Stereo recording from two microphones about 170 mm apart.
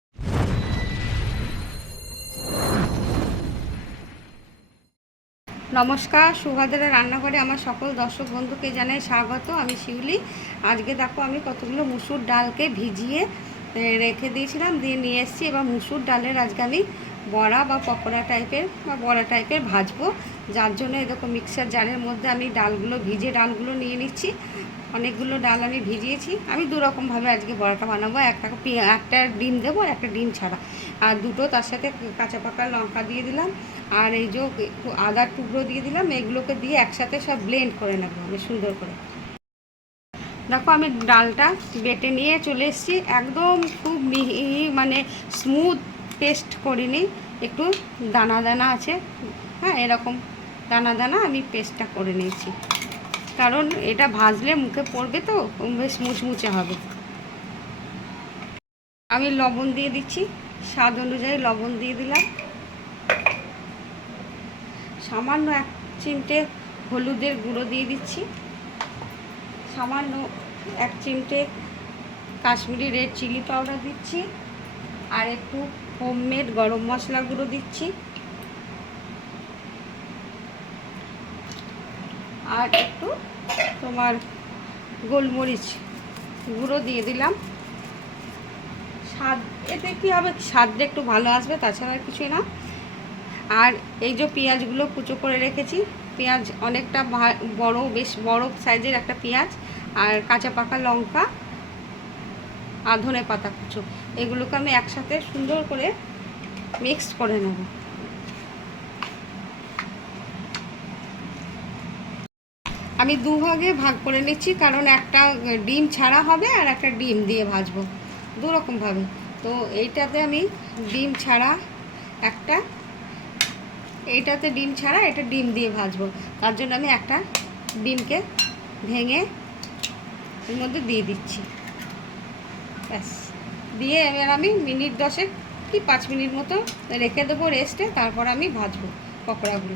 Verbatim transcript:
নমস্কার, সুগাদারা রান্নাঘরে আমার সকল দর্শক বন্ধুকে জানাই স্বাগত। আমি শিউলি। আজকে দেখো আমি কতগুলো মুসুর ডালকে ভিজিয়ে রেখে দিয়েছিলাম, দিয়ে নিয়ে এসেছি। এবার মুসুর ডালের আজকে আমি বড়া বা পকোড়া টাইপের বা বড়া টাইপের ভাজবো, যার জন্য এরকম মিক্সার জারের মধ্যে আমি ডালগুলো ভিজে ডালগুলো নিয়ে নিচ্ছি। অনেকগুলো ডাল আমি ভিজিয়েছি। আমি দুরকমভাবে আজকে বড়াটা বানাবো, একটা একটা ডিম দেবো আর একটা ডিম ছাড়া, আর দুটো তার সাথে কাঁচা পাকা লঙ্কা দিয়ে দিলাম, আর এই যে আদার টুকরো দিয়ে দিলাম। এগুলোকে দিয়ে একসাথে সব ব্লেন্ড করে নেবো আমি সুন্দর করে। দেখো আমি ডালটা বেটে নিয়ে চলে এসেছি। একদম খুব মিহি মানে স্মুথ পেস্ট করিনি, একটু দানা দানা আছে। হ্যাঁ, এরকম দানা দানা আমি পেস্টটা করে নিয়েছি, কারণ এটা ভাজলে মুখে পড়বে তো বেশ মুচমুচে হবে। আমি লবণ দিয়ে দিচ্ছি, স্বাদ অনুযায়ী লবণ দিয়ে দিলাম। সামান্য এক চিমটে হলুদের গুঁড়ো দিয়ে দিচ্ছি, সামান্য এক চিমটে কাশ্মীরি রেড চিলি পাউডার দিচ্ছি, আর একটু হোমমেড গরম মশলা গুঁড়ো দিচ্ছি, আর একটু তোমার গোলমরিচ গুঁড়ো দিয়ে দিলাম। স্বাদ এতে কী হবে, স্বাদটা একটু ভালো আসবে, তাছাড়া কিছুই না। আর এই যে পেঁয়াজগুলো কুচো করে রেখেছি, পেঁয়াজ অনেকটা বড়, বেশ বড় সাইজের একটা পেঁয়াজ, আর কাঁচা পাকা লঙ্কা আর ধনে পাতা কুচো, এগুলোকে আমি একসাথে সুন্দর করে মিক্স করে নেব। আমি দুভাগে ভাগ করে নিচ্ছি, কারণ একটা ডিম ছাড়া হবে আর একটা ডিম দিয়ে ভাজবো দুরকমভাবে। তো এইটাতে আমি ডিম ছাড়া একটা, এইটাতে ডিম ছাড়া, এটা ডিম দিয়ে ভাজবো, তার জন্য আমি একটা ডিমকে ভেঙে এর মধ্যে দিয়ে দিচ্ছি। ব্যাস, দিয়ে এবার আমি মিনিট দশেক কি পাঁচ মিনিট মতো রেখে দেবো রেস্টে, তারপর আমি ভাজবো পকোড়াগুলো।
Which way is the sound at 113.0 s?
50° left (ahead or behind).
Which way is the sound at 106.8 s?
45° left (ahead or behind).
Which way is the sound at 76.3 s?
30° left (ahead or behind).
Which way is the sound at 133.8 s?
55° left (ahead or behind).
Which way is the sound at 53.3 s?
40° left (ahead or behind).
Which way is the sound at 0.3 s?
Centre (ahead or behind).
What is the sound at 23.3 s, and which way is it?
A woman's voice, 45° left (ahead or behind).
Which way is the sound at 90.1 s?
30° left (ahead or behind).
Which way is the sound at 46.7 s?
40° left (ahead or behind).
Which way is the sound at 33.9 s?
45° left (ahead or behind).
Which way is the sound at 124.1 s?
50° left (ahead or behind).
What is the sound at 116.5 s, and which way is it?
A woman's voice, 50° left (ahead or behind).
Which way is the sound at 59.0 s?
30° left (ahead or behind).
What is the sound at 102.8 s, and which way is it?
A woman's voice, 30° left (ahead or behind).